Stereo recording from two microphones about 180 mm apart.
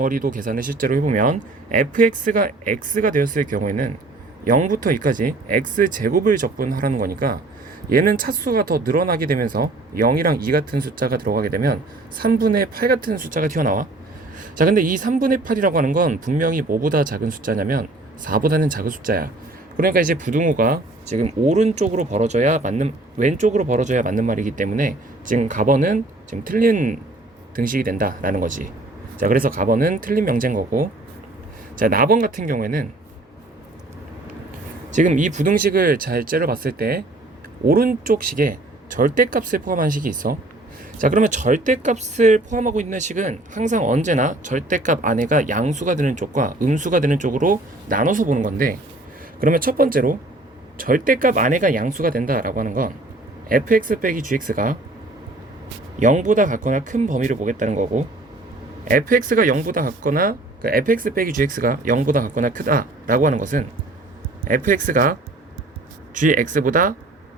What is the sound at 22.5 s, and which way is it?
Speech, 40° right (ahead or behind).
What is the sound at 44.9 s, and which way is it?
Speech, 45° right (ahead or behind).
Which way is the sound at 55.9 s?
45° right (ahead or behind).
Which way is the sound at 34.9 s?
45° right (ahead or behind).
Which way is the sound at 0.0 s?
50° right (ahead or behind).